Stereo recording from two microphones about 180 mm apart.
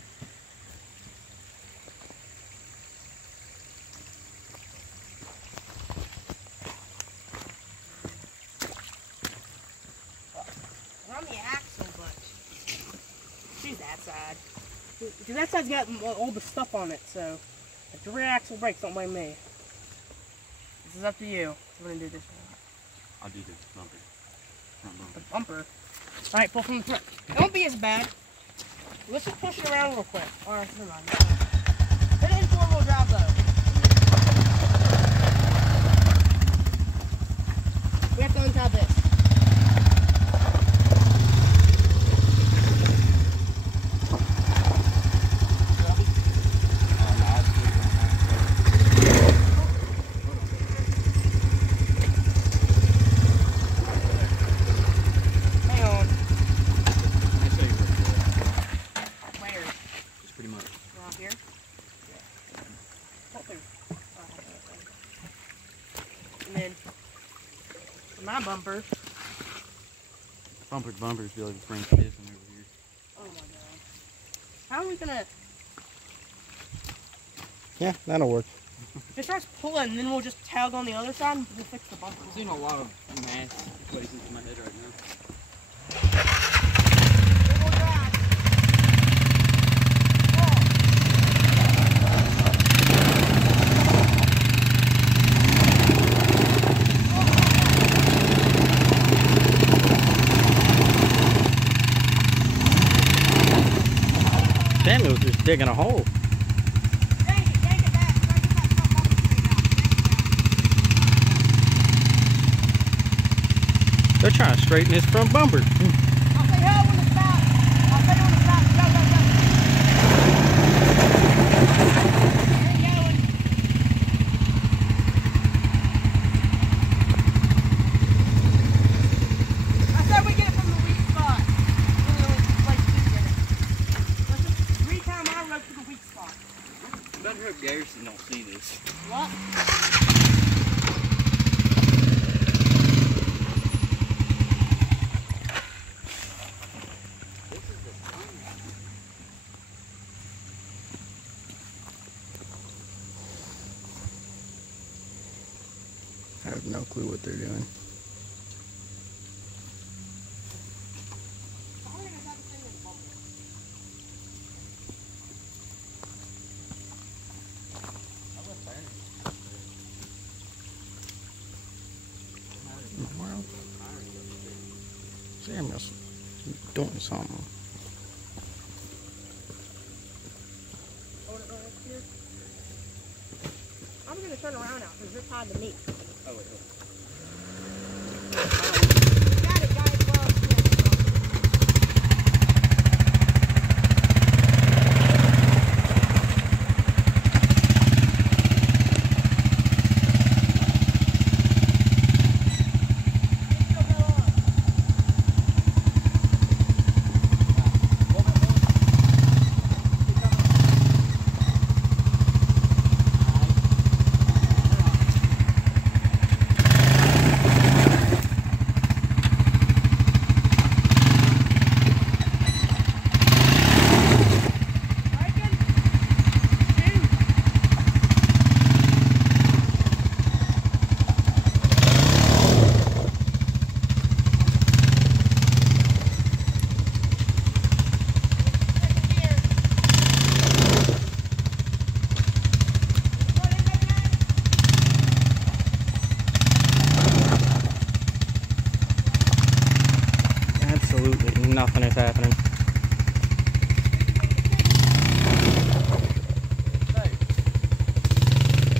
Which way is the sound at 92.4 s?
Centre (ahead or behind).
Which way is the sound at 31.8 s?
10° left (ahead or behind).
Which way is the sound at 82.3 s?
35° left (ahead or behind).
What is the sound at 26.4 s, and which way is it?
Speech, 55° right (ahead or behind).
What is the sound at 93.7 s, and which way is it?
Vehicle, 20° left (ahead or behind).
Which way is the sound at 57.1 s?
20° left (ahead or behind).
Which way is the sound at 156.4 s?
15° right (ahead or behind).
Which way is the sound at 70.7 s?
5° right (ahead or behind).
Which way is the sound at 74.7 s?
15° left (ahead or behind).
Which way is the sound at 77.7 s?
20° right (ahead or behind).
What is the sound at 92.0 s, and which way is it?
Vehicle, 20° left (ahead or behind).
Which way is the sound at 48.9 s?
30° left (ahead or behind).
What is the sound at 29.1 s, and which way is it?
Speech, 40° right (ahead or behind).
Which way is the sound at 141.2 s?
10° right (ahead or behind).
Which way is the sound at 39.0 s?
10° left (ahead or behind).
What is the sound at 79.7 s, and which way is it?
Speech, 5° right (ahead or behind).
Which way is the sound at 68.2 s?
Centre (ahead or behind).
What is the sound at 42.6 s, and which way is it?
Vehicle, 55° left (ahead or behind).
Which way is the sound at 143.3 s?
5° right (ahead or behind).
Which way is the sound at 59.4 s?
5° left (ahead or behind).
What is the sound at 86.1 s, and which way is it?
Vehicle, 15° right (ahead or behind).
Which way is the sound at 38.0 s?
15° right (ahead or behind).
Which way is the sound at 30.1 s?
25° right (ahead or behind).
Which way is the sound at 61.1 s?
10° left (ahead or behind).